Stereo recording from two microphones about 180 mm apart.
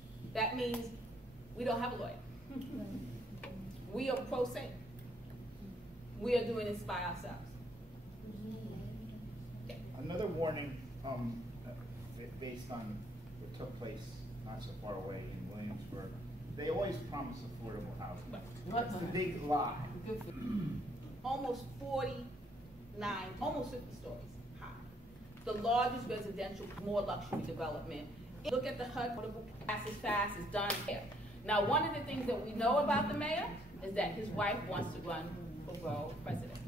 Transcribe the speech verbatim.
That means we don't have a lawyer. We are pro se. We are doing this by ourselves. Another warning, um, based on what took place not so far away in Williamsburg. They always promise affordable housing. That's the big lie. Almost forty-nine, almost fifty stories high. The largest residential, more luxury development. Look at the H U D, fast as fast, it's done here. Now, one of the things that we know about the mayor is that his wife wants to run for borough president.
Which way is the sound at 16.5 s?
20° right (ahead or behind).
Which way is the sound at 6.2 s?
Centre (ahead or behind).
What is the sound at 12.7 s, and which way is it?
A man's voice, 20° right (ahead or behind).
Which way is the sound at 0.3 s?
Centre (ahead or behind).